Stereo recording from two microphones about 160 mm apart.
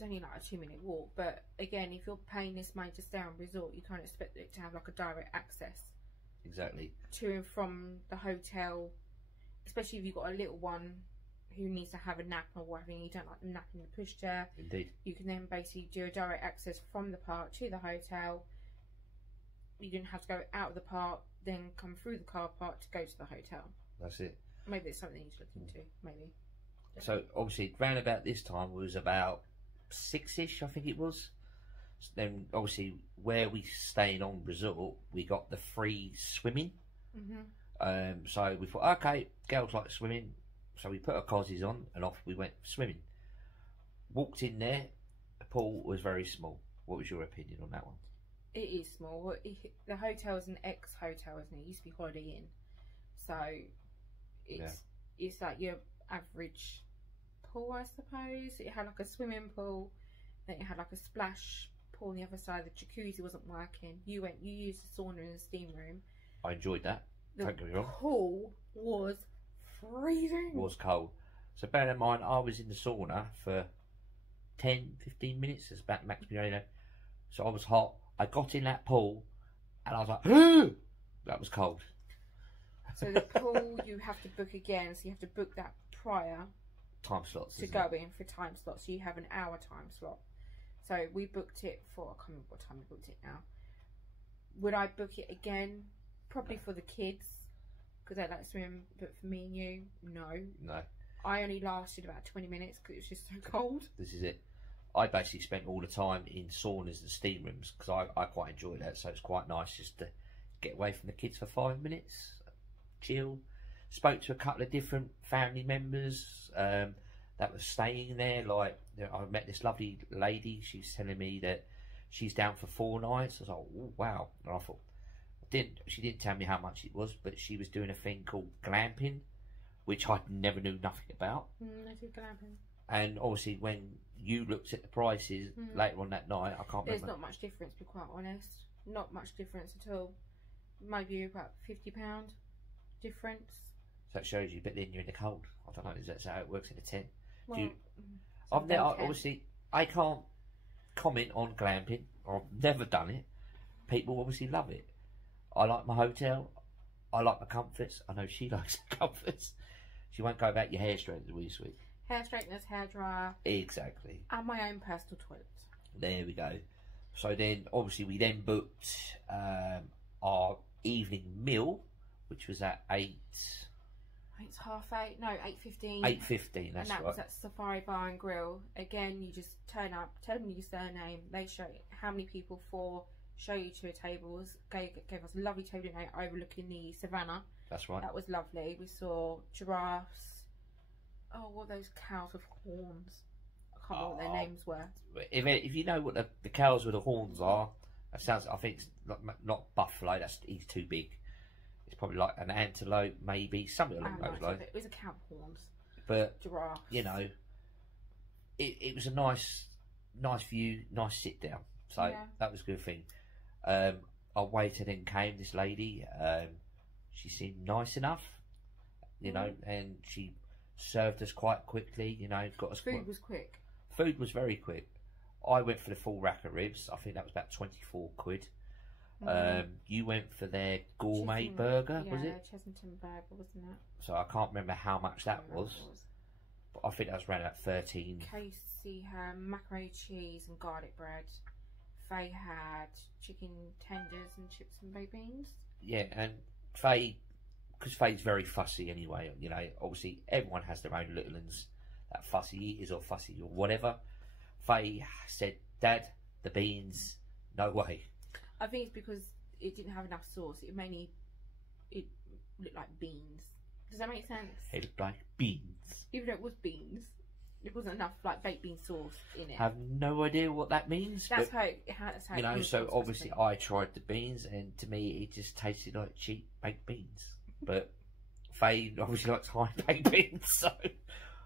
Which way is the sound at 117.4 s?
15° right (ahead or behind).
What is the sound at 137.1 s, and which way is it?
Speech, 15° left (ahead or behind).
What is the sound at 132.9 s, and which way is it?
Speech, 15° right (ahead or behind).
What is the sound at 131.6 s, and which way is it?
Speech, 15° left (ahead or behind).